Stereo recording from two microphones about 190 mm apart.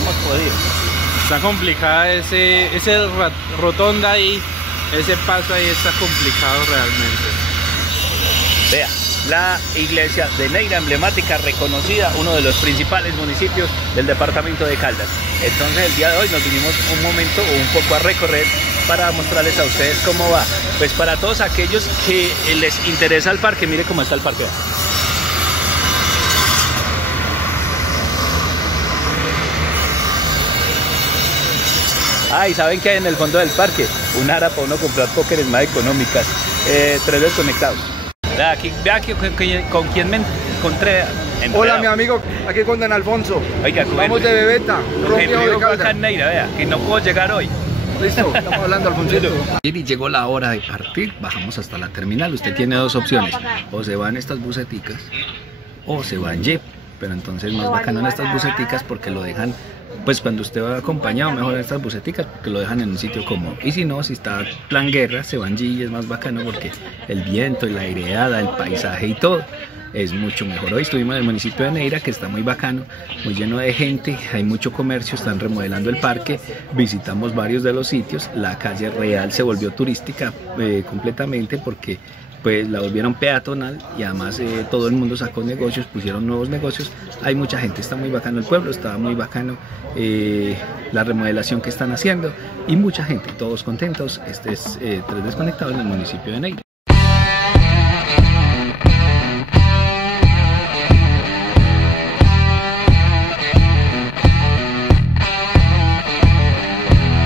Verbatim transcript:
jodido. Está complicada ese, ese rotonda ahí, ese paso ahí está complicado realmente. Vea, la iglesia de Neira, emblemática, reconocida, uno de los principales municipios del departamento de Caldas. Entonces el día de hoy nos vinimos un momento o un poco a recorrer para mostrarles a ustedes cómo va. Pues para todos aquellos que les interesa el parque, mire cómo está el parque. Ah, y ¿saben qué hay en el fondo del parque? Un ara para uno comprar pókeres más económicas, eh, tres desconectados. Vea aquí, vea aquí con, con, con quién me encontré. Enredado. Hola, mi amigo, aquí con Don Alfonso. Oiga, vamos de Bebeta, acá en Neira, vea, que no puedo llegar hoy. Listo, estamos hablando, Alfonsito. Y llegó la hora de partir, bajamos hasta la terminal. Usted tiene dos opciones, o se van estas buseticas o se va en jeep. Pero entonces más bacano en estas buseticas porque lo dejan, pues cuando usted va acompañado, mejor en estas buseticas porque lo dejan en un sitio cómodo. Y si no, si está plan guerra, se va en jeep y es más bacano porque el viento, la aireada, el paisaje y todo es mucho mejor. Hoy estuvimos en el municipio de Neira, que está muy bacano, muy lleno de gente, hay mucho comercio, están remodelando el parque, visitamos varios de los sitios, la calle real se volvió turística eh, completamente porque pues la volvieron peatonal y además eh, todo el mundo sacó negocios, pusieron nuevos negocios, hay mucha gente, está muy bacano el pueblo, está muy bacano eh, la remodelación que están haciendo y mucha gente, todos contentos. Este es eh, Tres Desconectados en el municipio de Neira.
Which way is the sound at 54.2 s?
5° right (ahead or behind).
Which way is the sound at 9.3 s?
15° left (ahead or behind).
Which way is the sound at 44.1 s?
25° left (ahead or behind).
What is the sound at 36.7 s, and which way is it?
Speech, 10° left (ahead or behind).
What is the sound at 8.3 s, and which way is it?
Vehicle, 40° left (ahead or behind).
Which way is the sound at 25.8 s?
Centre (ahead or behind).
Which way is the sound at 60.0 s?
5° left (ahead or behind).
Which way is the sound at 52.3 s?
Centre (ahead or behind).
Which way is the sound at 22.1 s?
5° left (ahead or behind).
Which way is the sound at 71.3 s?
5° left (ahead or behind).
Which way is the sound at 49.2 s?
5° left (ahead or behind).